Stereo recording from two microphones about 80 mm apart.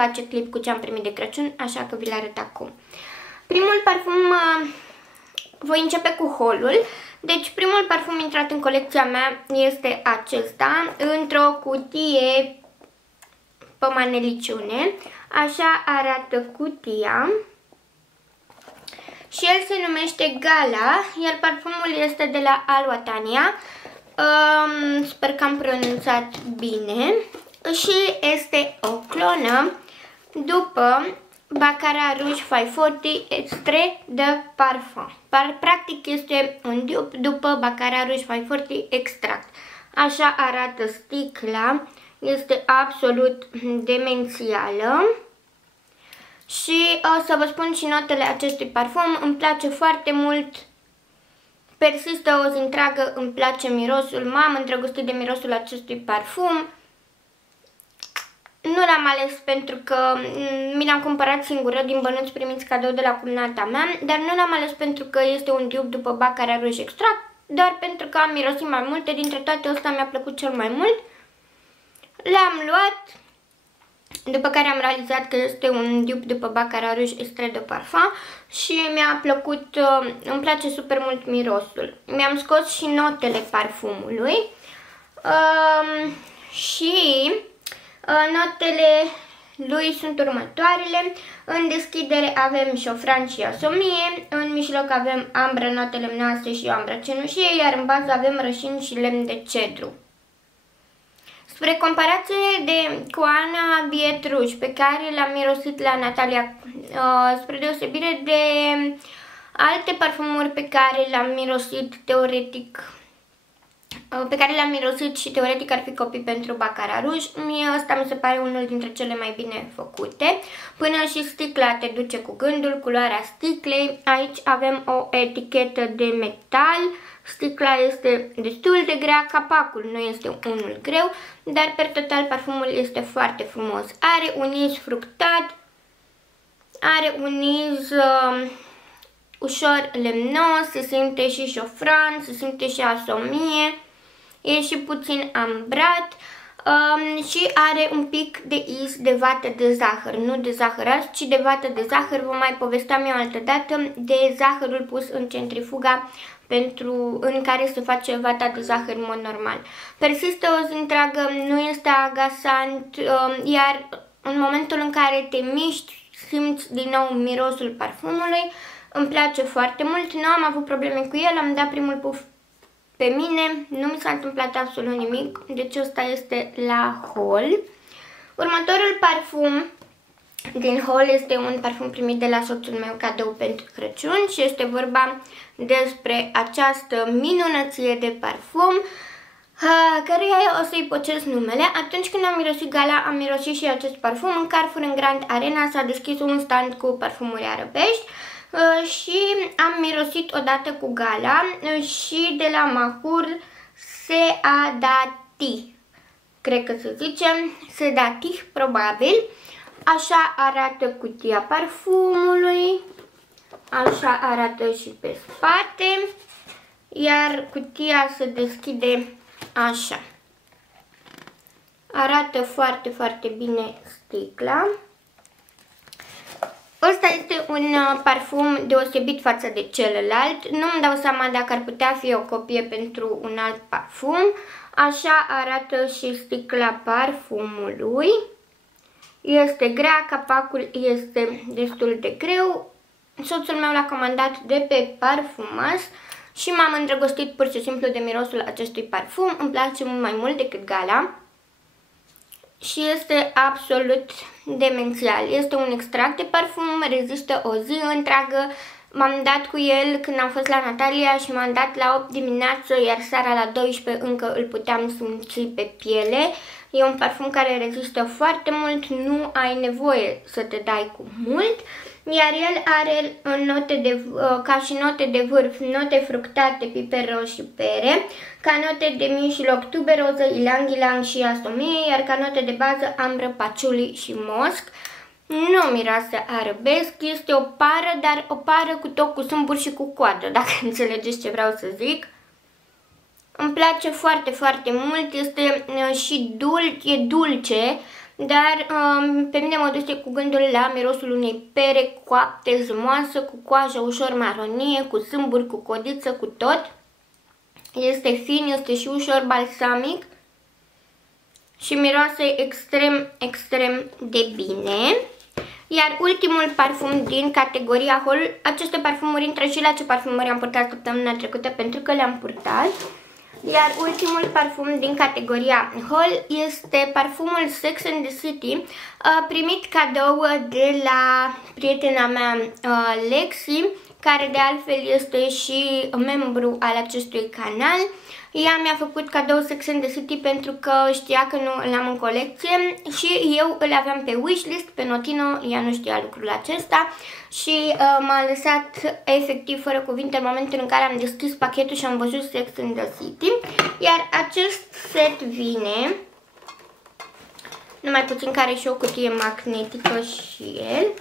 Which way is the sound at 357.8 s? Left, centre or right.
Centre.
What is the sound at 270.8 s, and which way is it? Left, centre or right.
A woman's voice, centre.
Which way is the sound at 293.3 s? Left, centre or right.
Centre.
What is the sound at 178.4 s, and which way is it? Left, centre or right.
A child's voice, centre.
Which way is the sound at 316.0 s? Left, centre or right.
Centre.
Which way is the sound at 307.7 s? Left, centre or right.
Centre.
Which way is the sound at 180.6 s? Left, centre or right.
Centre.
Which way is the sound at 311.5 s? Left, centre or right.
Centre.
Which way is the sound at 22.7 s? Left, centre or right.
Centre.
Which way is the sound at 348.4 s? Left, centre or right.
Centre.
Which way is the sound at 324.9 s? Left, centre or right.
Centre.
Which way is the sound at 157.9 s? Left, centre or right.
Centre.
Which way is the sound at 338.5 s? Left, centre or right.
Centre.